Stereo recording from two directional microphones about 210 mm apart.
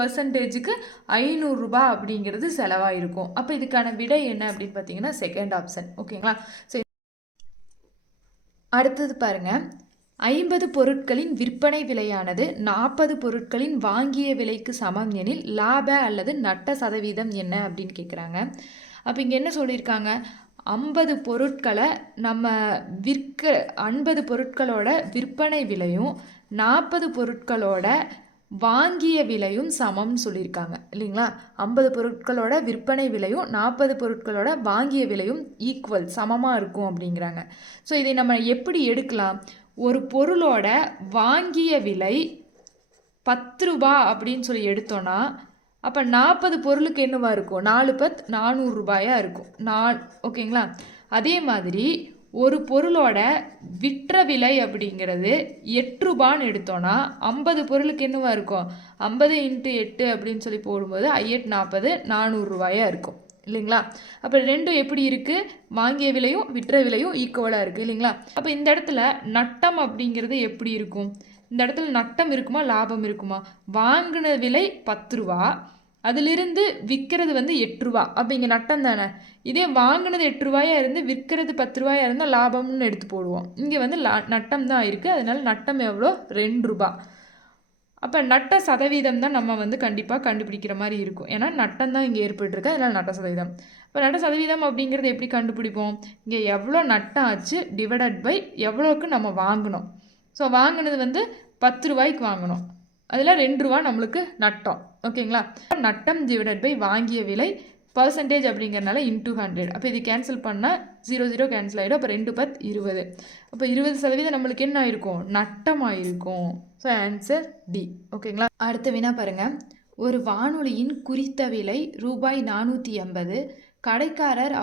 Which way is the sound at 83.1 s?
20° right (ahead or behind).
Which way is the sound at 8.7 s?
15° right (ahead or behind).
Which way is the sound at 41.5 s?
25° right (ahead or behind).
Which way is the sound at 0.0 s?
20° right (ahead or behind).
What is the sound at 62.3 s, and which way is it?
Speech, 20° right (ahead or behind).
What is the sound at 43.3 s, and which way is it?
A woman's voice, 25° right (ahead or behind).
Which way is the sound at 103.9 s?
20° right (ahead or behind).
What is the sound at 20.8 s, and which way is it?
A woman's voice, 25° right (ahead or behind).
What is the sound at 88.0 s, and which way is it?
A woman's voice, 20° right (ahead or behind).